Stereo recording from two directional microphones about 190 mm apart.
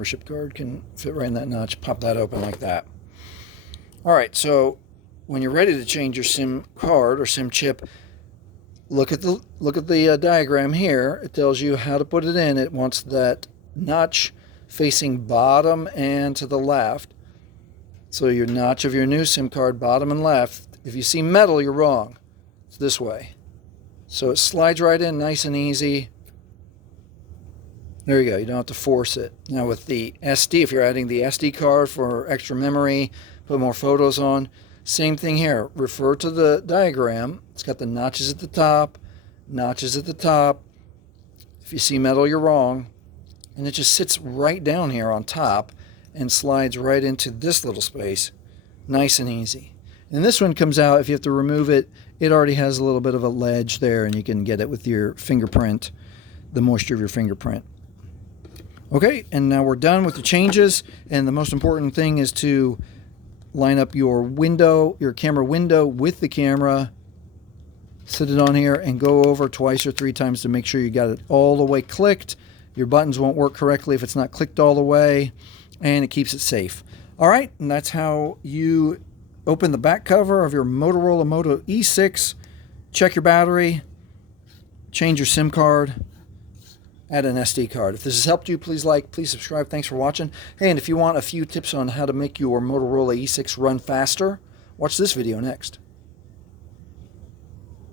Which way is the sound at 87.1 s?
30° left (ahead or behind).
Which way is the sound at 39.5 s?
25° left (ahead or behind).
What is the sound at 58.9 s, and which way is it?
Speech, 35° left (ahead or behind).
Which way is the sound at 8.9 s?
20° left (ahead or behind).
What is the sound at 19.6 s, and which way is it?
Speech, 20° left (ahead or behind).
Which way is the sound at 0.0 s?
25° left (ahead or behind).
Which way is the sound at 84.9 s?
30° left (ahead or behind).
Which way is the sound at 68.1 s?
25° left (ahead or behind).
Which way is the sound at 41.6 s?
25° left (ahead or behind).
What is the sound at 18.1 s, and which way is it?
Speech, 25° left (ahead or behind).